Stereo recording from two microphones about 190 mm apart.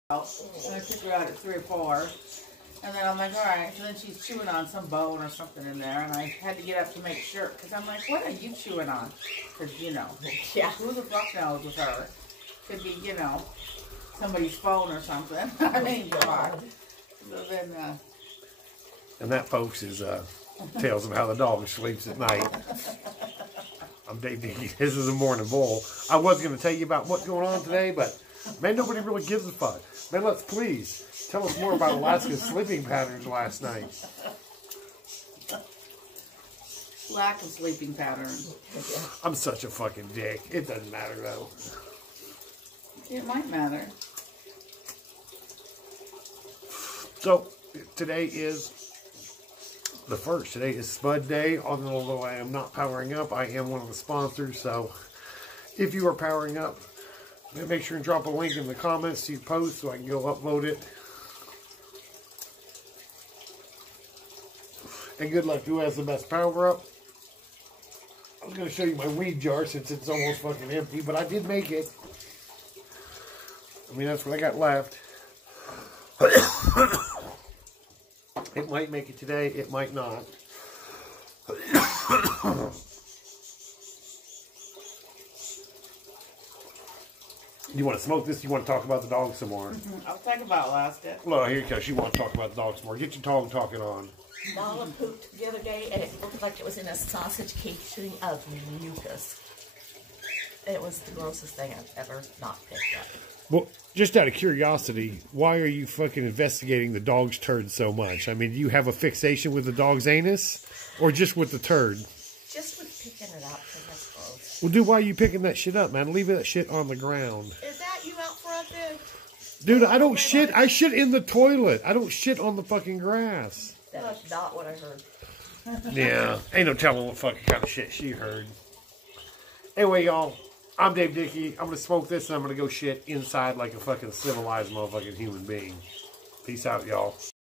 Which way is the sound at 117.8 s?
Centre (ahead or behind).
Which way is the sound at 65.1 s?
Centre (ahead or behind).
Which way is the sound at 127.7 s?
15° left (ahead or behind).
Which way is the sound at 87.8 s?
10° left (ahead or behind).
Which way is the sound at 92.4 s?
30° right (ahead or behind).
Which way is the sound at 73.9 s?
5° left (ahead or behind).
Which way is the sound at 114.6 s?
40° right (ahead or behind).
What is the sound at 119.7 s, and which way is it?
A man's voice, 45° right (ahead or behind).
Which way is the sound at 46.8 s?
Centre (ahead or behind).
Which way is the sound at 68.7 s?
5° right (ahead or behind).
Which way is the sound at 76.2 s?
10° left (ahead or behind).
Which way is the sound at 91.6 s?
5° left (ahead or behind).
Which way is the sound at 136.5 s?
5° left (ahead or behind).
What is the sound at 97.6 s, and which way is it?
Speech, 30° left (ahead or behind).